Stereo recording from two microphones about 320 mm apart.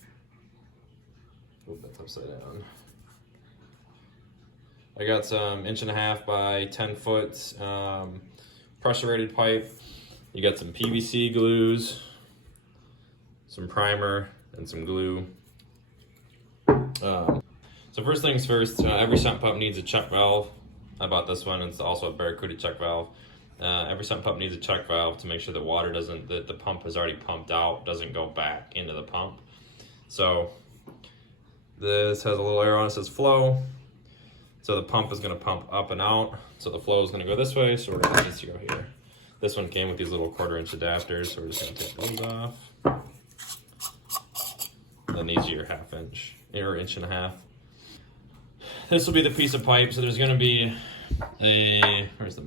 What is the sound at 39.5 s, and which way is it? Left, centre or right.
Speech, centre.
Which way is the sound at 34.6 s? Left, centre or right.
Centre.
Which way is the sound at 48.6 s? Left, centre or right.
Centre.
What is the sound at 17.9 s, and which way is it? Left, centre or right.
Speech, centre.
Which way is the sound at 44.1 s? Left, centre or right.
Centre.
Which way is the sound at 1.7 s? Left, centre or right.
Right.